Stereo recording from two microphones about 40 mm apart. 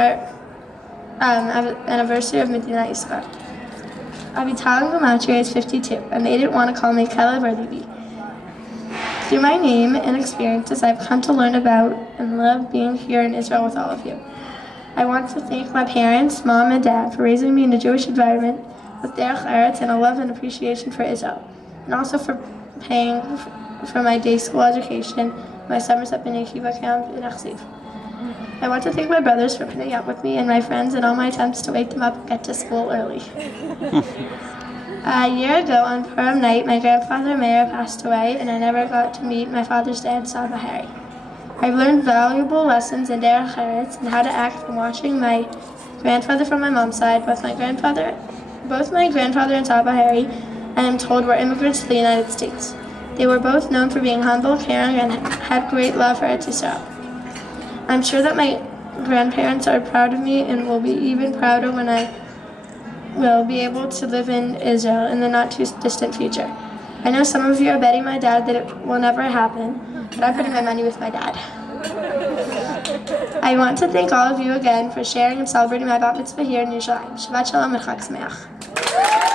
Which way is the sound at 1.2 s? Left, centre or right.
Centre.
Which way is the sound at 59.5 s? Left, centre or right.
Centre.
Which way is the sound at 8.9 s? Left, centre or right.
Centre.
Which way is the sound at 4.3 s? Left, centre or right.
Centre.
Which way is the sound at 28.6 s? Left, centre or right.
Centre.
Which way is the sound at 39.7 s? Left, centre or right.
Centre.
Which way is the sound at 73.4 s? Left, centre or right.
Centre.